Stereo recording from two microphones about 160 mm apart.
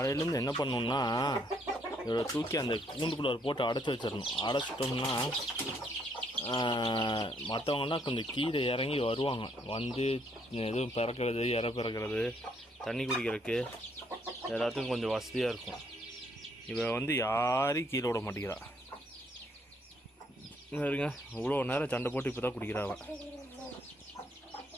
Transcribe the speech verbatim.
காலையிலேருந்து என்ன பண்ணணும்னா இவரை தூக்கி அந்த கூண்டுக்குள்ளே போட்டு அடைச்சி வச்சிடணும். அடைச்சிட்டோம்னா மற்றவங்கன்னா கொஞ்சம் கீழே இறங்கி வருவாங்க, வந்து எதுவும் பிறக்கிறது இற பிறக்கிறது தண்ணி குடிக்கிறதுக்கு எல்லாத்துக்கும் கொஞ்சம் வசதியாக இருக்கும். இவ வந்து யாரையும் கீழே விட மாட்டேங்கிறா. இருங்க, இவ்வளோ நேரம் சண்டை போட்டு இப்போ தான் குடிக்கிறாவ.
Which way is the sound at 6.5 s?
25° left (ahead or behind).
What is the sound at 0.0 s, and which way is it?
Speech, 20° left (ahead or behind).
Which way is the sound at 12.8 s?
Centre (ahead or behind).